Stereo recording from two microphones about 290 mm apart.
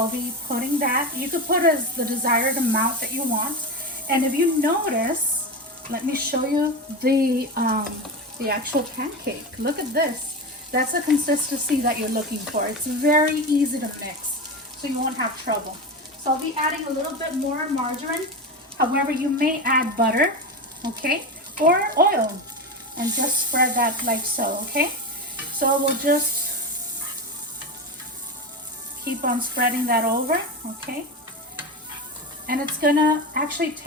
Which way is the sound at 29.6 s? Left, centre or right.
Right.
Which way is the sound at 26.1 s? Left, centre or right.
Right.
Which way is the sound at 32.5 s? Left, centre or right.
Right.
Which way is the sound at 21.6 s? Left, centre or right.
Right.